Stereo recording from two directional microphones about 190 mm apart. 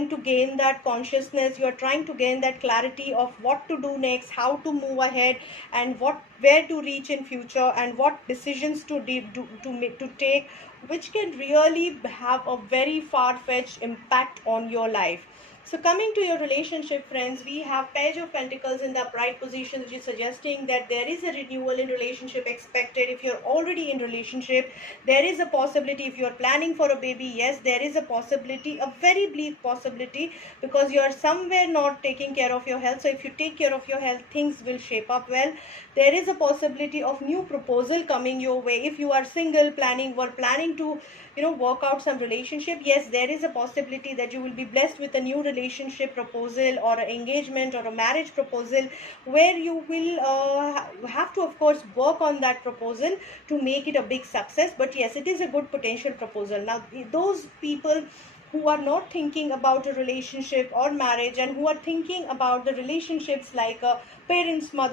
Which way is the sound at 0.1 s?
30° left (ahead or behind).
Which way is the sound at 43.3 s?
35° left (ahead or behind).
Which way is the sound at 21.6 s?
30° left (ahead or behind).